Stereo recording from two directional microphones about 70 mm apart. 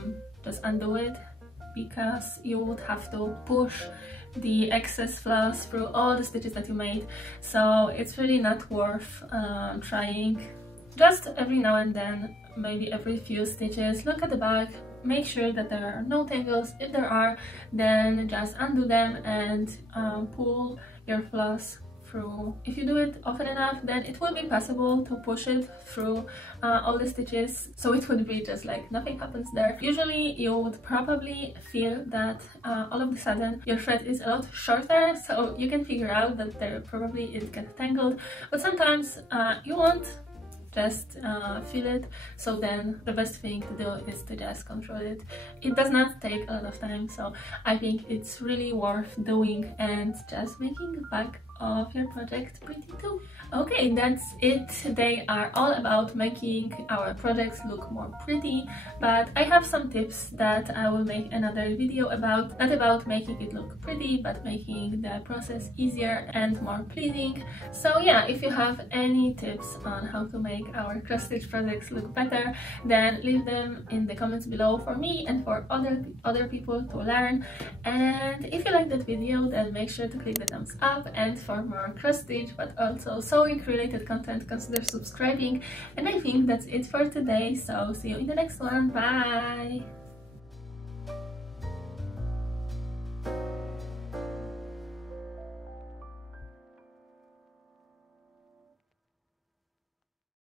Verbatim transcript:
just undo it, because you would have to push the excess floss through all the stitches that you made, so it's really not worth uh, trying. Just every now and then, maybe every few stitches, look at the back, make sure that there are no tangles. If there are, then just undo them and um, pull your floss through. If you do it often enough, then it will be possible to push it through uh, all the stitches, so it would be just like nothing happens there. Usually you would probably feel that uh, all of a sudden your thread is a lot shorter, so you can figure out that there probably it gets tangled, but sometimes uh, you won't just uh, feel it, so then the best thing to do is to just control it. It does not take a lot of time, so I think it's really worth doing and just making the back of your project pretty too. Okay, that's it. They are all about making our projects look more pretty, but I have some tips that I will make another video about, not about making it look pretty, but making the process easier and more pleasing. So yeah, if you have any tips on how to make our cross-stitch projects look better, then leave them in the comments below for me and for other other people to learn. And if you like that video, then make sure to click the thumbs up, and for more cross-stitch but also sewing related content, consider subscribing. And I think that's it for today, so see you in the next one. Bye!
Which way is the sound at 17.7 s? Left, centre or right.
Left.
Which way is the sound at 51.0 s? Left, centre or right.
Left.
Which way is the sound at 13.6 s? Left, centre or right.
Left.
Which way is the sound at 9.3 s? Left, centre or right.
Left.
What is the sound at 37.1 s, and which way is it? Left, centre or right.
A woman's voice, left.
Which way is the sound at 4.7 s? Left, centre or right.
Left.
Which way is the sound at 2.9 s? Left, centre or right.
Left.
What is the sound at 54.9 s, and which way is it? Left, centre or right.
A woman's voice, left.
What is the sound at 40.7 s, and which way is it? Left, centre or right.
A woman's voice, left.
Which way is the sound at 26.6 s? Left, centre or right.
Left.